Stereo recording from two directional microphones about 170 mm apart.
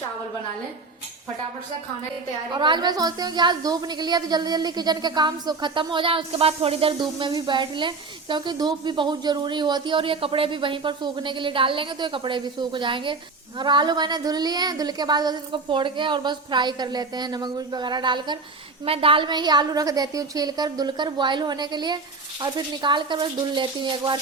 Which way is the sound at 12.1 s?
30° right (ahead or behind).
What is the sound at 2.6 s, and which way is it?
A woman's voice, 25° right (ahead or behind).